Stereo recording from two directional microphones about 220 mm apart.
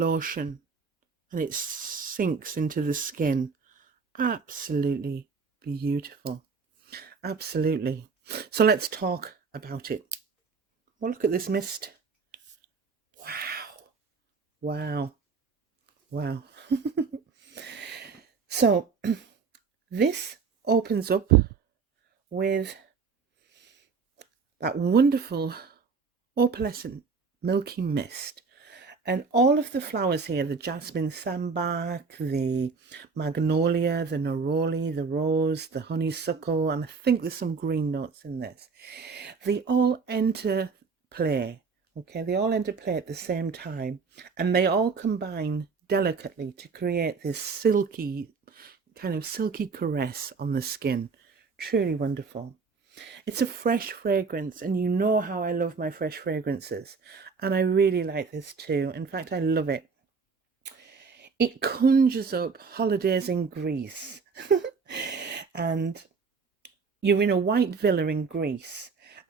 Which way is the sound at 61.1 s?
50° right (ahead or behind).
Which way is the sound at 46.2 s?
45° right (ahead or behind).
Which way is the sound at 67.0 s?
50° right (ahead or behind).